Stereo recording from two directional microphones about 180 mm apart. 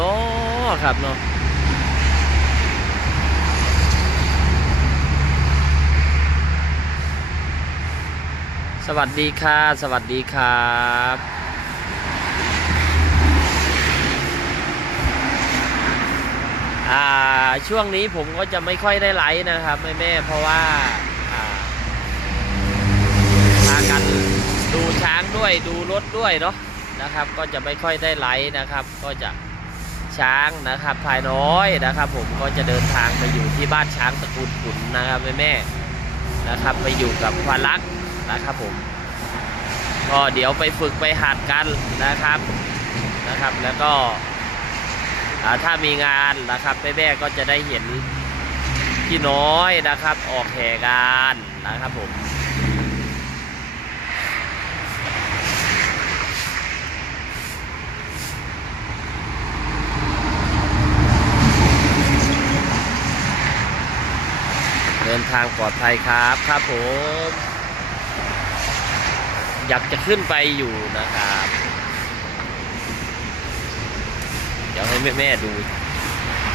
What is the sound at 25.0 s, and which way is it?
Speech, 25° left (ahead or behind).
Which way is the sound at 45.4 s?
20° left (ahead or behind).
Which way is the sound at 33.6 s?
20° left (ahead or behind).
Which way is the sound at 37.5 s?
20° left (ahead or behind).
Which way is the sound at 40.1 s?
20° left (ahead or behind).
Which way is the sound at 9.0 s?
20° left (ahead or behind).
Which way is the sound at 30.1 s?
20° left (ahead or behind).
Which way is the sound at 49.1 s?
20° left (ahead or behind).